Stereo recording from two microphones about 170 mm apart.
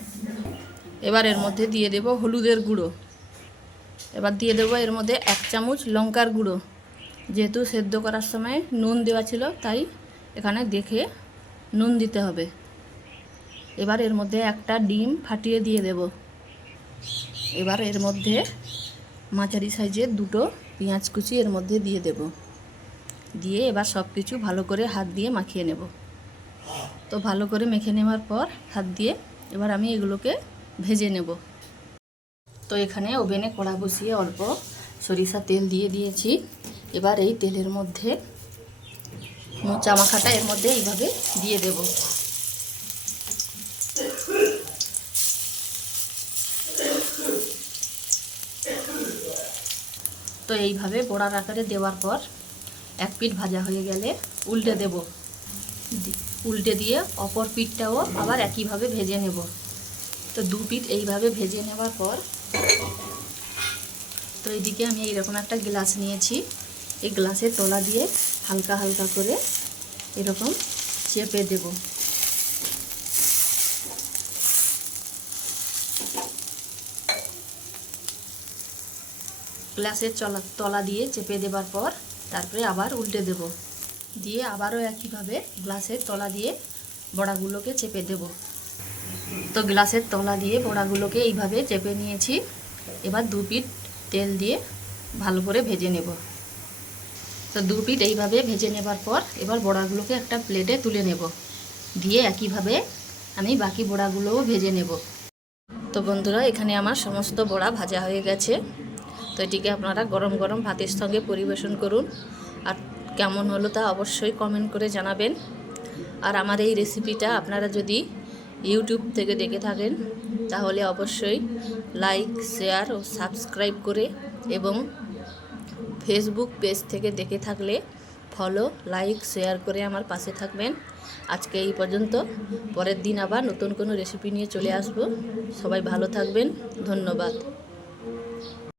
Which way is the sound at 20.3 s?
15° right (ahead or behind).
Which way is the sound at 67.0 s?
10° right (ahead or behind).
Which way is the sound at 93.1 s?
Centre (ahead or behind).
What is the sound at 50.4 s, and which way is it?
Frying, 5° left (ahead or behind).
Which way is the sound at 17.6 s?
5° left (ahead or behind).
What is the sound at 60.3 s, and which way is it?
Frying, centre (ahead or behind).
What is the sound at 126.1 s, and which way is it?
Speech, centre (ahead or behind).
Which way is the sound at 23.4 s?
5° right (ahead or behind).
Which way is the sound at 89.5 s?
5° right (ahead or behind).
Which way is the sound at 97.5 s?
5° right (ahead or behind).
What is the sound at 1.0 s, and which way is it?
Speech, centre (ahead or behind).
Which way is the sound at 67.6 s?
20° right (ahead or behind).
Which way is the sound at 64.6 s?
Centre (ahead or behind).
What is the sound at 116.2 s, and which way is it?
Speech, centre (ahead or behind).